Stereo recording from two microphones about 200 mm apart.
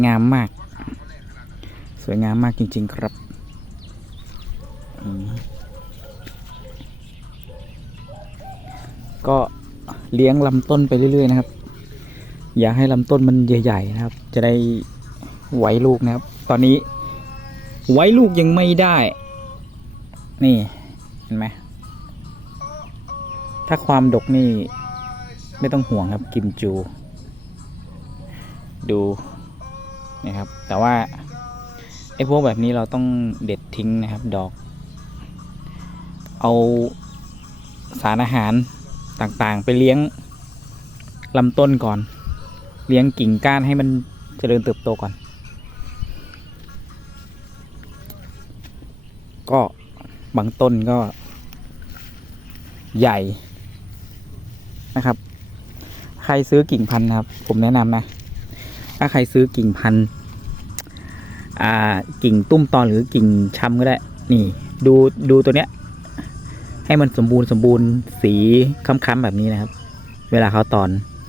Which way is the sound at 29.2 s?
55° left (ahead or behind).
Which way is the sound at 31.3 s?
60° left (ahead or behind).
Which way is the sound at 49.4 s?
10° right (ahead or behind).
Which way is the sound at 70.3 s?
10° right (ahead or behind).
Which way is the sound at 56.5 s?
15° right (ahead or behind).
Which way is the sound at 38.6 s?
60° left (ahead or behind).